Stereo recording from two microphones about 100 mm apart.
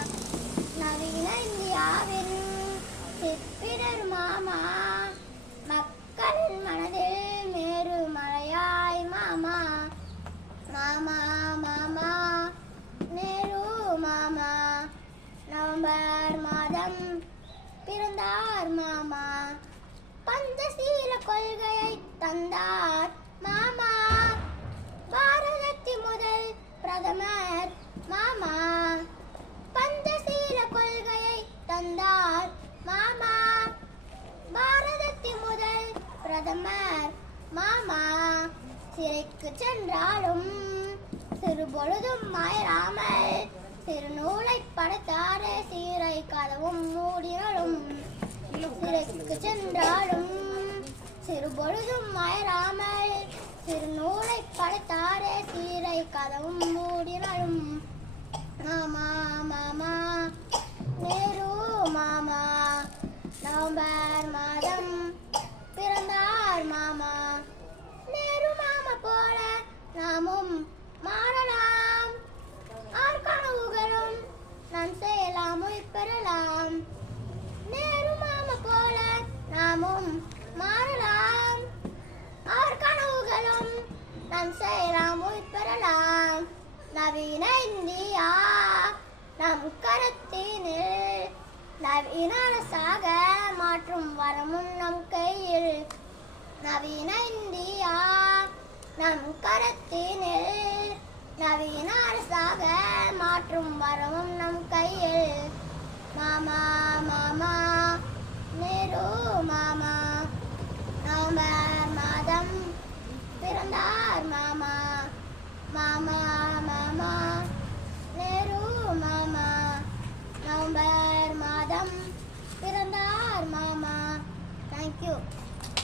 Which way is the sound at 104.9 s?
30° right (ahead or behind).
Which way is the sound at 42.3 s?
35° right (ahead or behind).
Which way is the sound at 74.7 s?
35° right (ahead or behind).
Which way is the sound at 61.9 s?
30° right (ahead or behind).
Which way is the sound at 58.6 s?
35° right (ahead or behind).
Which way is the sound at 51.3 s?
35° right (ahead or behind).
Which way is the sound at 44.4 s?
30° right (ahead or behind).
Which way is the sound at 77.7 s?
30° right (ahead or behind).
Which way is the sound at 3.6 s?
30° right (ahead or behind).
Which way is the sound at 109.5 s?
35° right (ahead or behind).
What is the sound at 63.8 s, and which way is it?
Child singing, 30° right (ahead or behind).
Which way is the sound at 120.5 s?
35° right (ahead or behind).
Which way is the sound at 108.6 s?
30° right (ahead or behind).